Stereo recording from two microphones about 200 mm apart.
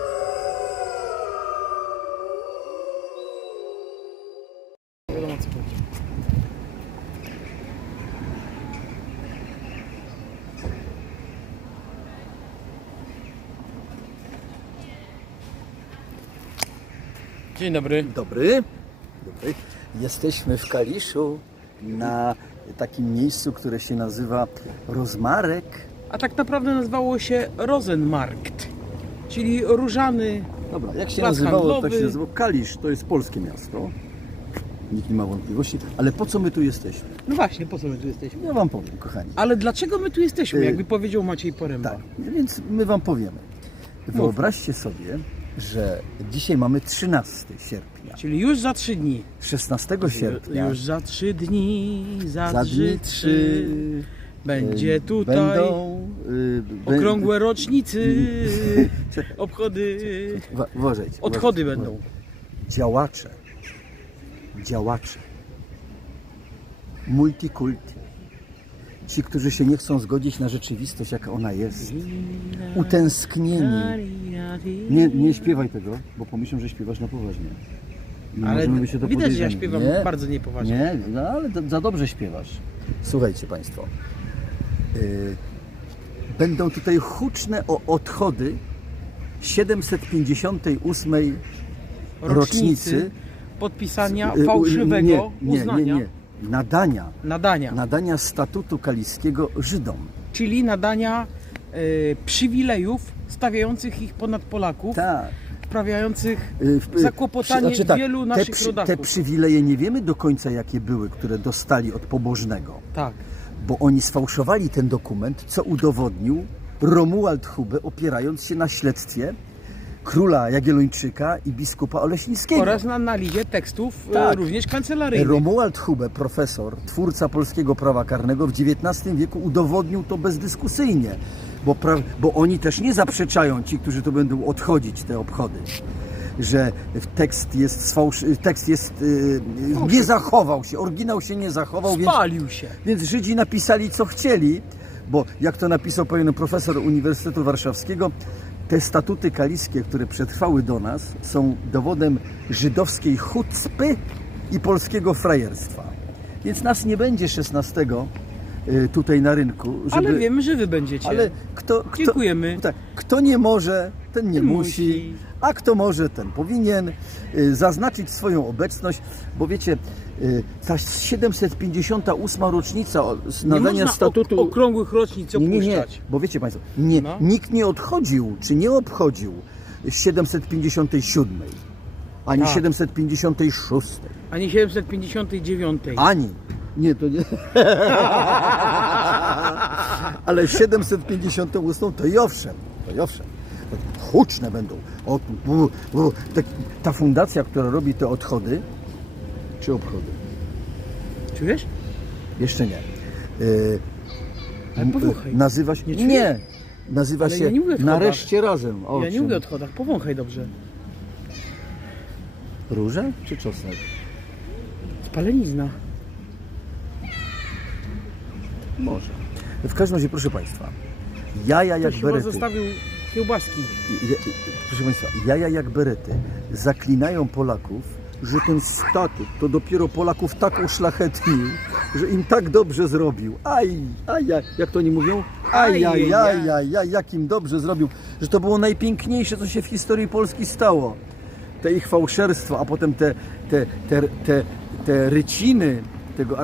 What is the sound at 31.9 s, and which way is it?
Speech, centre (ahead or behind).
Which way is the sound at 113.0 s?
5° left (ahead or behind).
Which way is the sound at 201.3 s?
5° left (ahead or behind).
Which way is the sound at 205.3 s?
15° right (ahead or behind).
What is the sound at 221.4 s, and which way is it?
Speech, 15° right (ahead or behind).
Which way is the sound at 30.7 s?
20° right (ahead or behind).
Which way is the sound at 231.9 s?
15° right (ahead or behind).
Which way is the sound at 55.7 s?
15° right (ahead or behind).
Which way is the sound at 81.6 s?
10° right (ahead or behind).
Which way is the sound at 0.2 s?
Centre (ahead or behind).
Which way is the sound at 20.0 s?
20° right (ahead or behind).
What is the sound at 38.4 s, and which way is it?
Speech, 15° right (ahead or behind).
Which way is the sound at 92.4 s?
20° right (ahead or behind).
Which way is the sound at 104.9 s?
15° right (ahead or behind).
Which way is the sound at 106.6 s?
10° right (ahead or behind).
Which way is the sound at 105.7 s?
5° left (ahead or behind).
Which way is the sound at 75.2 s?
10° right (ahead or behind).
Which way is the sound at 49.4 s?
10° right (ahead or behind).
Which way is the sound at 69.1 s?
15° right (ahead or behind).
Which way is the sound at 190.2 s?
10° right (ahead or behind).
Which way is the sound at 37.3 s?
Centre (ahead or behind).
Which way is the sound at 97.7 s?
20° right (ahead or behind).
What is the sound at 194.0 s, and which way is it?
Speech, 15° right (ahead or behind).